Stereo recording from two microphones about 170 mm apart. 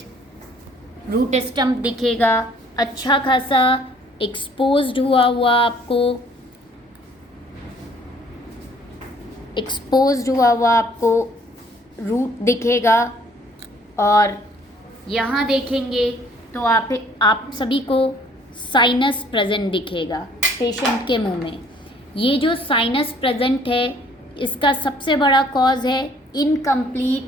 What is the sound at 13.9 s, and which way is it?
Speech, 20° left (ahead or behind).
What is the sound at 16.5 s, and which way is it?
A woman's voice, 15° left (ahead or behind).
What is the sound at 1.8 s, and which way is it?
A woman's voice, 5° right (ahead or behind).